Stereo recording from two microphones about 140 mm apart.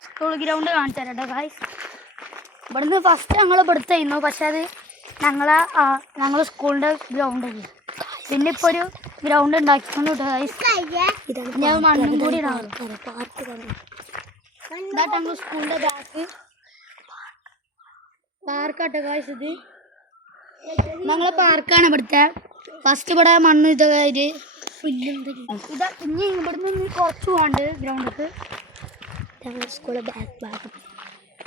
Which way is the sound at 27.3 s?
55° right (ahead or behind).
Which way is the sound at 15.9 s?
45° right (ahead or behind).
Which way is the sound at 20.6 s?
60° right (ahead or behind).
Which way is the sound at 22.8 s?
60° right (ahead or behind).